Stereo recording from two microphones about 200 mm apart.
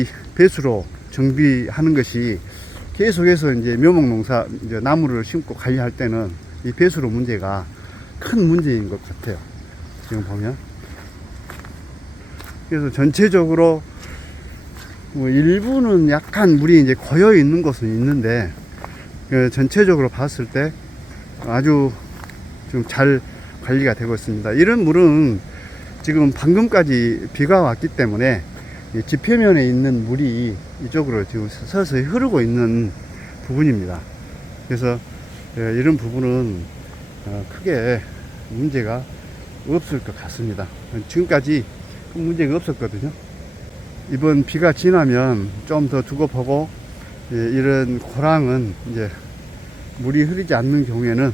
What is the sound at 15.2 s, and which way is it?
Speech, 15° left (ahead or behind).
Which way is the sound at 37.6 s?
5° right (ahead or behind).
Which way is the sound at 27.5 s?
5° left (ahead or behind).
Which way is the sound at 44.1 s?
5° right (ahead or behind).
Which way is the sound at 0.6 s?
Centre (ahead or behind).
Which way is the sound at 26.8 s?
15° left (ahead or behind).